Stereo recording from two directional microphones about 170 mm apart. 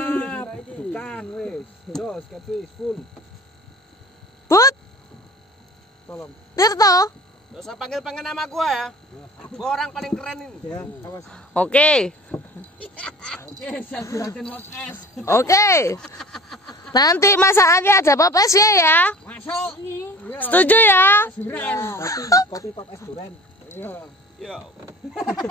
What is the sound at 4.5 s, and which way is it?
Speech, 15° left (ahead or behind).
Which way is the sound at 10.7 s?
15° left (ahead or behind).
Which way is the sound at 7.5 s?
Centre (ahead or behind).